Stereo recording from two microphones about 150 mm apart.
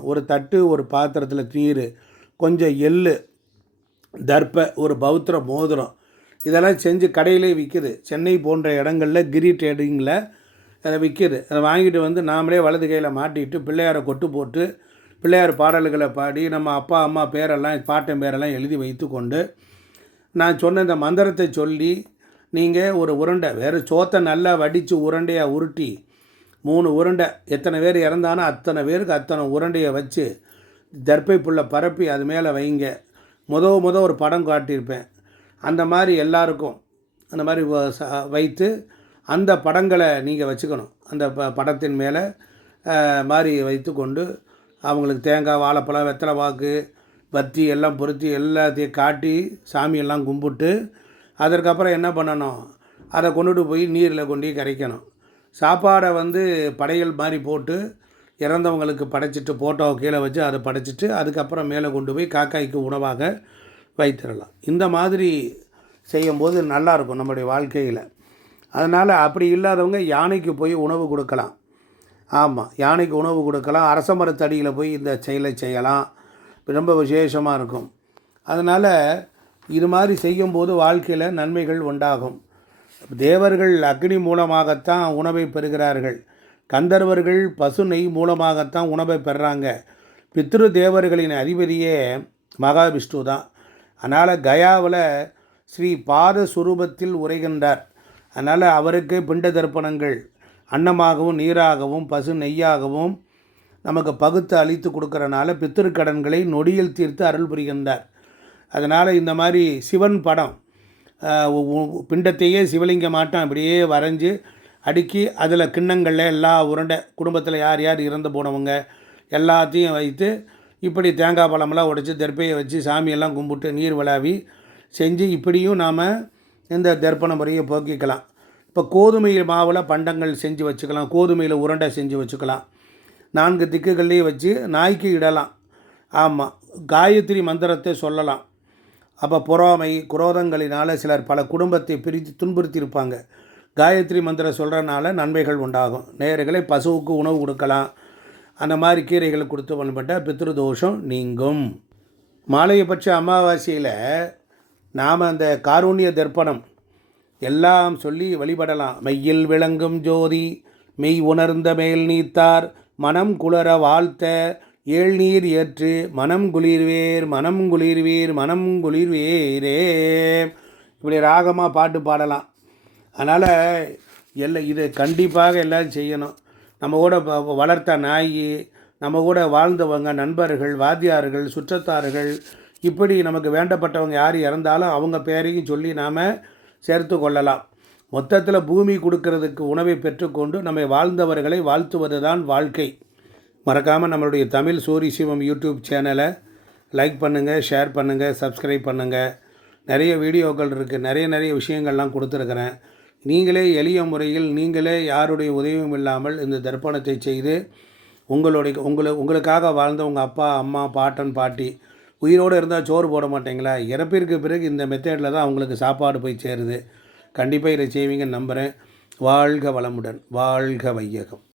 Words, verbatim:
ஒரு தட்டு, ஒரு பாத்திரத்தில் நீர், கொஞ்சம் எள், தர்ப்பை, ஒரு பௌத்திர மோதிரம், இதெல்லாம் செஞ்சு கடையிலே விற்கிது. சென்னை போன்ற இடங்களில் கிரி ட்ரேடிங்கில் அதை விற்கிது. அதை வாங்கிட்டு வந்து நாமளே வலது கையில் மாட்டிட்டு பிள்ளையாரை கொட்டு போட்டு பிள்ளையார் பாடல்களை பாடி நம்ம அப்பா அம்மா பேரெல்லாம் பாட்டன் பேரெல்லாம் எழுதி வைத்து கொண்டு நான் சொன்ன இந்த மந்திரத்தை சொல்லி நீங்கள் ஒரு உருண்டை வேறு சோத்தை நல்லா வடித்து உருண்டையாக உருட்டி மூணு உருண்டை, எத்தனை பேர் இறந்தானோ அத்தனை பேருக்கு அத்தனை உருண்டையை வச்சு தர்ப்பை புல்லை பரப்பி அது மேலே வைங்க. முத முத ஒரு படம் காட்டியிருப்பேன், அந்த மாதிரி எல்லாருக்கும் அந்த மாதிரி வைத்து அந்த படங்களை நீங்கள் வச்சுக்கணும். அந்த ப படத்தின் மேலே மாதிரி வைத்து கொண்டு அவங்களுக்கு தேங்காய், வாழைப்பழம், வெத்தலை பாக்கு, பத்தி எல்லாம் பொருத்தி எல்லாத்தையும் காட்டி சாமியெல்லாம் கும்பிட்டு அதற்கப்புறம் என்ன பண்ணணும், அதை கொண்டுட்டு போய் நீரில் கொண்டு கரைக்கணும். சாப்பாடை வந்து படையல் மாதிரி போட்டு இறந்தவங்களுக்கு படைச்சிட்டு ஃபோட்டோவை கீழே வச்சு அதை படைச்சிட்டு அதுக்கப்புறம் மேலே கொண்டு போய் காக்காய்க்கு உணவாக வைத்திடலாம். இந்த மாதிரி செய்யும்போது நல்லாயிருக்கும் நம்முடைய வாழ்க்கையில். அதனால் அப்படி இல்லாதவங்க யானைக்கு போய் உணவு கொடுக்கலாம். ஆமாம், யானைக்கு உணவு கொடுக்கலாம். அரச மரத்தடியில் போய் இந்த செயலை செய்யலாம், ரொம்ப விசேஷமாக இருக்கும். அதனால் இது மாதிரி செய்யும்போது வாழ்க்கையில் நன்மைகள் உண்டாகும். தேவர்கள் அக்னி மூலமாகத்தான் உணவை பெறுகிறார்கள். கந்தர்வர்கள் பசு நெய் மூலமாகத்தான் உணவை பெறுறாங்க. பித்ரு தேவர்களின் அதிபதியே மகாவிஷ்ணு தான். அதனால் கயாவில் ஸ்ரீ பாத சுரூபத்தில் உரைகின்றார். அதனால் அவருக்கு பிண்ட தர்ப்பணங்கள் அன்னமாகவும் நீராகவும் பசு நெய்யாகவும் நமக்கு பகுத்து அளித்து கொடுக்குறனால பித்திருக்கடன்களை நொடியில் தீர்த்து அருள் புரிகின்றார். அதனால் இந்த மாதிரி சிவன் படம் பிண்டத்தையே சிவலிங்க மாட்டம் அப்படியே வரைஞ்சி அடுக்கி அதில் கிண்ணங்களில் எல்லா உருண்டை குடும்பத்தில் யார் யார் இறந்து போனவங்க எல்லாத்தையும் வைத்து இப்படி தேங்காய் பழமெல்லாம் உடைச்சி தர்ப்பையை வச்சு சாமியெல்லாம் கும்பிட்டு நீர் விளாவி செஞ்சு இப்படியும் நாம் இந்த தர்ப்பண முறையை போக்கிக்கலாம். இப்போ கோதுமை மாவில் பண்டங்கள் செஞ்சு வச்சுக்கலாம், கோதுமையில் உருண்டை செஞ்சு வச்சுக்கலாம், நான்கு திக்குகள்லேயே வச்சு நாய்க்கு இடலாம். ஆமாம், காயத்ரி மந்திரத்தை சொல்லலாம். அப்போ பொறாமை குரோதங்களினால் சிலர் பல குடும்பத்தை பிரித்து துன்புறுத்தியிருப்பாங்க. காயத்ரி மந்திரம் சொல்கிறனால நன்மைகள் உண்டாகும். நேயர்களை பசுவுக்கு உணவு கொடுக்கலாம், அந்த மாதிரி கீரைகள் கொடுத்து பண்ணப்பட்ட பித்ருதோஷம் நீங்கும். மாலையபட்ச அமாவாசையில் நாம் அந்த காருண்ய தர்ப்பணம் எல்லாம் சொல்லி வழிபடலாம். மெய்யில் விளங்கும் ஜோதி மெய் உணர்ந்த மேல் நீத்தார் மனம் குளர வாழ்த்த ஏழ் நீர் ஏற்று மனம் குளிர்வேர் மனம் குளிர்வீர் மனம் குளிர்வேரே. இப்படி ராகமாக பாட்டு பாடலாம். அதனால் எல்லாம் இது கண்டிப்பாக எல்லோரும் செய்யணும். நம்ம கூட வளர்த்த நாய், நம்ம கூட வாழ்ந்தவங்க, நண்பர்கள், வாத்தியார்கள், சுற்றத்தார்கள், இப்படி நமக்கு வேண்டப்பட்டவங்க யார் இறந்தாலும் அவங்க பேரையும் சொல்லி நாம் சேர்த்து கொள்ளலாம். மொத்தத்தில் பூமி கொடுக்கறதுக்கு உணவை பெற்றுக்கொண்டு நம்மை வாழ்ந்தவர்களை வாழ்த்துவது தான் வாழ்க்கை. மறக்காமல் நம்மளுடைய தமிழ் சூரி சிவம் யூடியூப் சேனலை லைக் பண்ணுங்கள், ஷேர் பண்ணுங்கள், சப்ஸ்கிரைப் பண்ணுங்கள். நிறைய வீடியோக்கள் இருக்குது, நிறைய நிறைய விஷயங்கள்லாம் கொடுத்துருக்குறேன். நீங்களே எளிய முறையில் நீங்களே யாருடைய உதவியும் இல்லாமல் இந்த தர்ப்பணத்தை செய்து உங்களுடைய உங்களை உங்களுக்காக வாழ்ந்த உங்கள் அப்பா அம்மா பாட்டன் பாட்டி உயிரோடு இருந்தால் சோறு போட மாட்டீங்களா? இறப்பிற்கு பிறகு இந்த மெத்தேடில் தான் அவங்களுக்கு சாப்பாடு போய் சேருது. கண்டிப்பாக இதை செய்வீங்கன்னு நம்புகிறேன். வாழ்க வளமுடன், வாழ்க வையகம்.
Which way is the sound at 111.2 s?
10° right (ahead or behind).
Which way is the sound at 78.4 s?
35° right (ahead or behind).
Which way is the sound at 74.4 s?
70° right (ahead or behind).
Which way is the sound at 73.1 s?
20° right (ahead or behind).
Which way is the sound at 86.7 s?
10° right (ahead or behind).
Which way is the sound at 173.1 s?
60° right (ahead or behind).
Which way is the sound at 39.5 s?
15° right (ahead or behind).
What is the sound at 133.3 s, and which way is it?
Speech, 15° right (ahead or behind).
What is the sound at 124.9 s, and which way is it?
Speech, 10° right (ahead or behind).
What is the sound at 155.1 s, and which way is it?
Speech, 20° right (ahead or behind).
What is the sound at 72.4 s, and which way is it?
Speech, 65° right (ahead or behind).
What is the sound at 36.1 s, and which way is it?
Speech, 15° right (ahead or behind).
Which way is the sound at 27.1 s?
10° right (ahead or behind).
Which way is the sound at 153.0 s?
10° right (ahead or behind).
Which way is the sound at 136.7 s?
10° right (ahead or behind).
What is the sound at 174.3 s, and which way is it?
Speech, 15° right (ahead or behind).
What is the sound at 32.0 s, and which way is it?
Speech, 10° right (ahead or behind).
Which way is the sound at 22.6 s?
15° right (ahead or behind).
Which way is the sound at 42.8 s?
15° right (ahead or behind).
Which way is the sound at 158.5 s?
20° right (ahead or behind).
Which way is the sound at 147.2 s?
10° right (ahead or behind).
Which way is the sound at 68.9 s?
15° right (ahead or behind).